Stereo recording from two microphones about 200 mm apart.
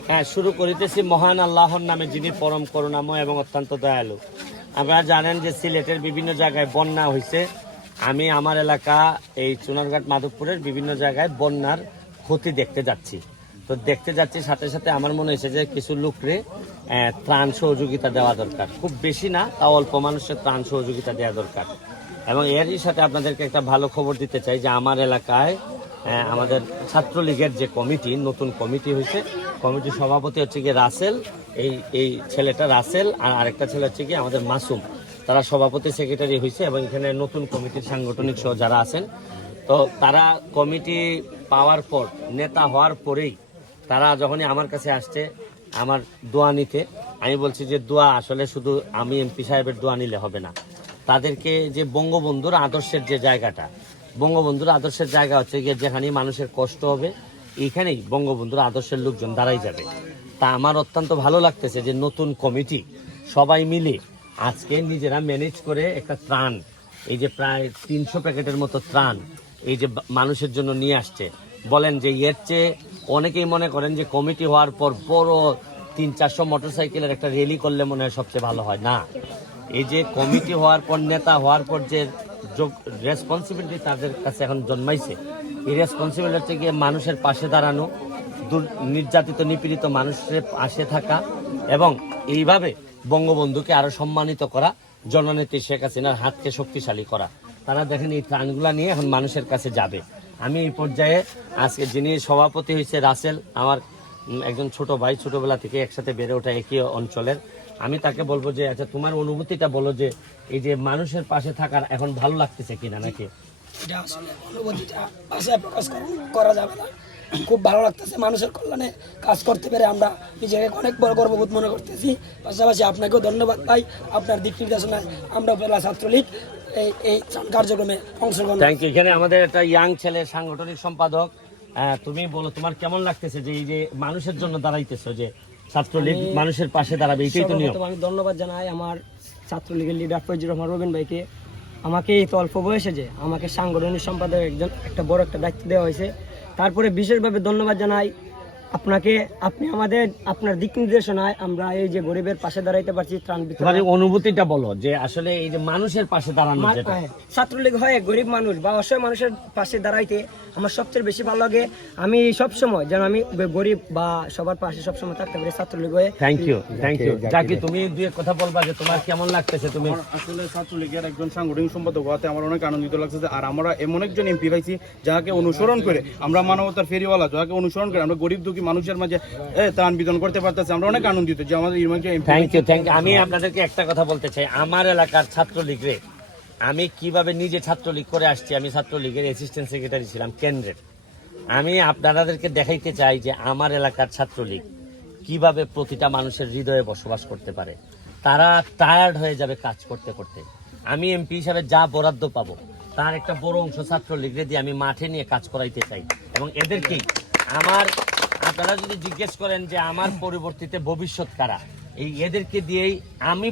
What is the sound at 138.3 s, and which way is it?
A man's voice, 15° left (ahead or behind).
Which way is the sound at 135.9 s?
15° left (ahead or behind).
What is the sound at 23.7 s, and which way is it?
A man's voice, 20° left (ahead or behind).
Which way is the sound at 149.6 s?
5° left (ahead or behind).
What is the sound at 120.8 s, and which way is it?
Speech, 50° left (ahead or behind).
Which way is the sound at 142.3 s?
10° left (ahead or behind).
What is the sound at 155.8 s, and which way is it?
A man's voice, 50° left (ahead or behind).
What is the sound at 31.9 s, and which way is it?
A man's voice, 55° left (ahead or behind).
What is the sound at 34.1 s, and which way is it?
Speech, 20° left (ahead or behind).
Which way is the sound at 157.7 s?
55° left (ahead or behind).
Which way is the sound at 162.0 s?
5° left (ahead or behind).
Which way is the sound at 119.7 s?
20° left (ahead or behind).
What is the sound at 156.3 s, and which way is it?
Speech, 30° left (ahead or behind).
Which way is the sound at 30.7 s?
20° left (ahead or behind).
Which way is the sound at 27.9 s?
50° left (ahead or behind).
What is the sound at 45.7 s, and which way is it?
A man's voice, 50° left (ahead or behind).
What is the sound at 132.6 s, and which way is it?
Speech, 40° left (ahead or behind).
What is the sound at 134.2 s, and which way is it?
Speech, 30° left (ahead or behind).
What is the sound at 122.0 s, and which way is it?
A man's voice, 20° left (ahead or behind).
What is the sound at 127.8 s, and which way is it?
Speech, 55° left (ahead or behind).